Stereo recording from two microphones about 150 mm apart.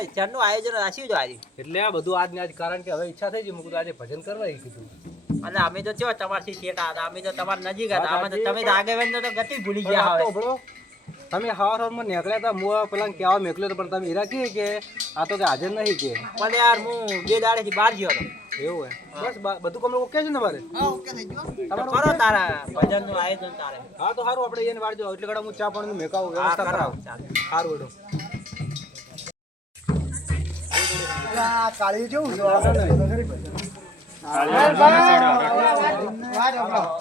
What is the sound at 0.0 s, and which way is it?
A woman's voice, 35° right (ahead or behind).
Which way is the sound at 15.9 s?
65° right (ahead or behind).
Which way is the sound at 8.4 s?
20° right (ahead or behind).